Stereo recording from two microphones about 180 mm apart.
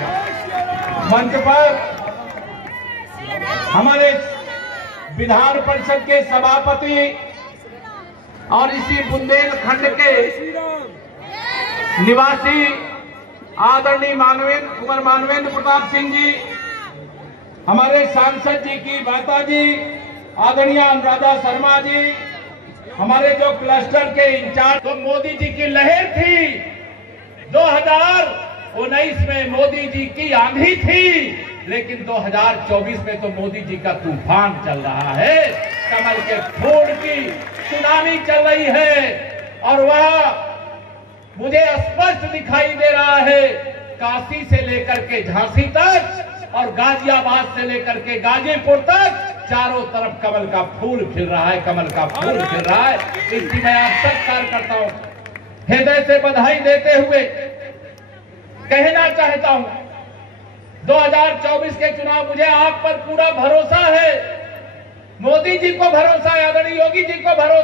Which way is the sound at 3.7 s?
50° left (ahead or behind).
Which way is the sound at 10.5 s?
35° left (ahead or behind).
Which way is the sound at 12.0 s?
10° left (ahead or behind).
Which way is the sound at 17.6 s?
40° left (ahead or behind).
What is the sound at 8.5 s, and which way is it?
A man's voice, 25° left (ahead or behind).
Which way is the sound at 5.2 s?
45° left (ahead or behind).